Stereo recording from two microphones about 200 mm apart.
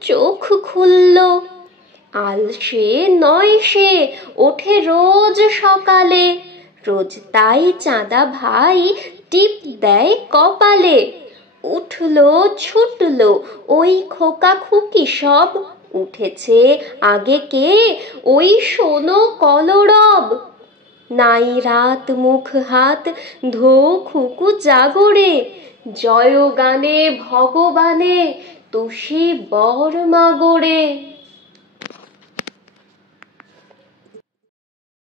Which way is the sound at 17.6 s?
55° right (ahead or behind).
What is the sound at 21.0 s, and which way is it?
A woman's voice, 60° right (ahead or behind).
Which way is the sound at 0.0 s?
55° right (ahead or behind).